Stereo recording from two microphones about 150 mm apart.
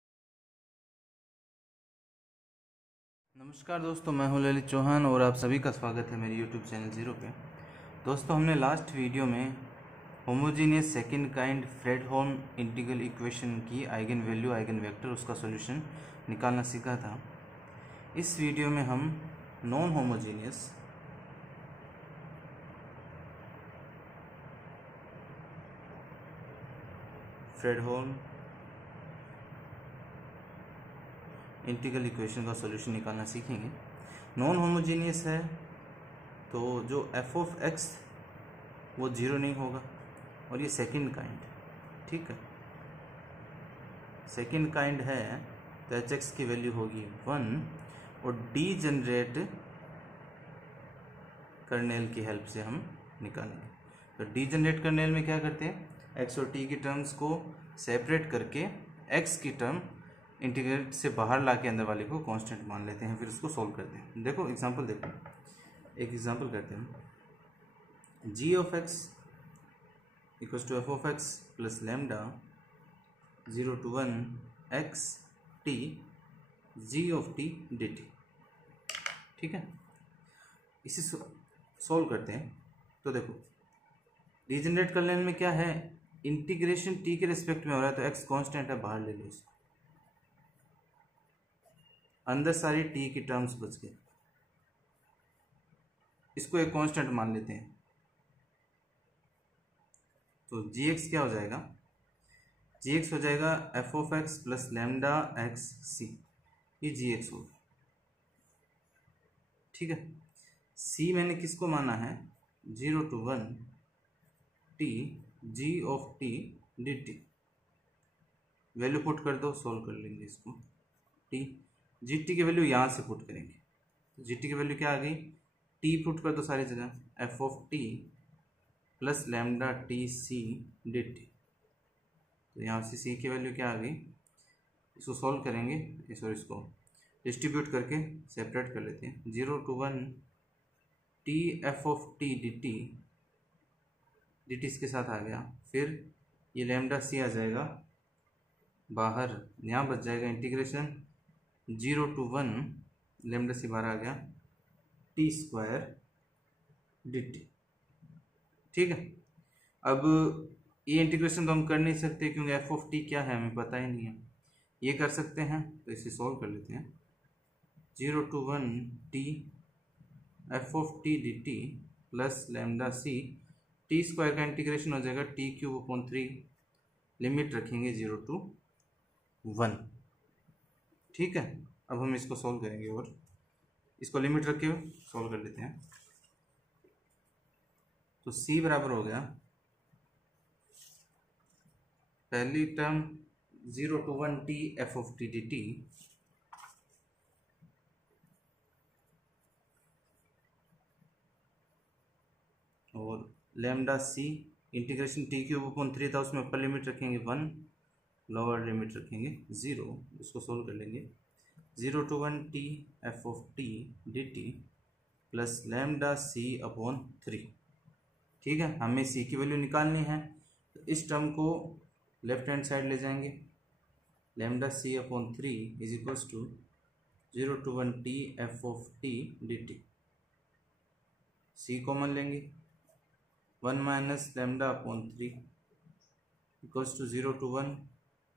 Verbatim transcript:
नमस्कार दोस्तों, मैं हूं ललित चौहान और आप सभी का स्वागत है मेरे यूट्यूब चैनल ज़ीरो पे। दोस्तों, हमने लास्ट वीडियो में homogeneous second kind Fredholm integral equation की आइगन वैल्यू आइगन वेक्टर उसका सॉल्यूशन निकालना सीखा था। इस वीडियो में हम non homogeneous Fredholm integral equation का सॉल्यूशन निकालना सीखेंगे। नॉन होमोजीनियस है तो जो एफ ऑफ एक्स वो जीरो नहीं होगा, और ये सेकंड काइंड, ठीक है, सेकंड काइंड है तो एच एक्स की वैल्यू होगी वन, और डी जनरेट कर्नेल की हेल्प से हम निकालेंगे। तो डी जनरेट कर्नेल में क्या करते हैं, एक्स और टी की टर्म्स को सेपरेट करके एक्स की टर्म इंटीग्रेट से बाहर ला के अंदर वाले को कांस्टेंट मान लेते हैं, फिर उसको सॉल्व करते हैं। देखो एग्जांपल देखो, एक एग्जांपल करते हैं। जी of x equals to F of x plus lambda zero to one x T G of T D T, ठीक है। इसे सॉल्व करते हैं तो देखो डी जनरेट करने में क्या है, इंटीग्रेशन टी के रिस्पेक्ट में हो रहा है तो एक्स कांस्टेंट है, बाहर ले लो इसको, अंदर सारी टी की टर्म्स बच गए, इसको एक कांस्टेंट मान लेते हैं। तो जी एक्स क्या हो जाएगा, जी एक्स हो जाएगा F of x plus lambda x सी, ये जी एक्स होगा, ठीक है। सी मैंने किसको माना है, zero to one T G of T D T, value put कर दो, सॉल्व कर लेंगे इसको। टी जी टी की वैल्यू यहाँ से पुट करेंगे, तो जी टी की वैल्यू क्या आ गई, टी पुट कर दो सारी जगह, F of T plus lambda T C D T, तो यहाँ से सी की वैल्यू क्या आ गई, इसको सॉल्व करेंगे, सॉरी इसको डिस्ट्रीब्यूट करके सेपरेट कर लेते हैं। Zero to one T F of T D T, D T इसके साथ आ गया, फिर ये लैम्डा सी आ जाएगा बाहर, यहाँ बच जाएगा integration zero to one lambda सी बाहर आ गया टी स्क्वायर डी टी, ठीक है। अब ये इंटीग्रेशन तो हम कर नहीं सकते क्योंकि एफ ऑफ टी क्या है हमें पता ही नहीं है, ये कर सकते हैं तो इसे सॉल्व कर लेते हैं। Zero to one T F of T D T plus lambda C, T square का इंटीग्रेशन हो जाएगा T cube upon three, limit रखेंगे जीरो टू वन, ठीक है। अब हम इसको सॉल्व करेंगे और इसको लिमिट रख के सॉल्व कर लेते हैं। तो c बराबर हो गया पहली term zero to one T F of T D T और लेमडा सी integration T cube upon three था, उसमें अपर लिमिट रखेंगे वन, लोअर लिमिट रखेंगे ज़ीरो, इसको सोल्व कर लेंगे। Zero two one T F of T D T plus lambda C upon three, ठीक है। हमें सी की वैल्यू निकालनी है तो इस टर्म को लेफ्ट हैंड साइड ले जाएंगे, lambda C upon three is equals to zero two one T F of T D T, C common लेंगे, one minus lambda upon three equals to zero two one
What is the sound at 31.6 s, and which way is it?
A man's voice, 15° right (ahead or behind).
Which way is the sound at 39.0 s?
20° right (ahead or behind).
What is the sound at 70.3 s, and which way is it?
Speech, 25° right (ahead or behind).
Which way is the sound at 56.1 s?
Centre (ahead or behind).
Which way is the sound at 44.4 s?
20° right (ahead or behind).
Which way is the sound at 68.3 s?
25° right (ahead or behind).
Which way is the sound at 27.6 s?
20° right (ahead or behind).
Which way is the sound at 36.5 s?
25° right (ahead or behind).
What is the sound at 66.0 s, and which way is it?
Speech, 25° right (ahead or behind).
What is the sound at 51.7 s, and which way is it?
A man's voice, 15° right (ahead or behind).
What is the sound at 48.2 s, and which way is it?
A man's voice, 15° right (ahead or behind).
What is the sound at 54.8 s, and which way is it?
Speech, 5° left (ahead or behind).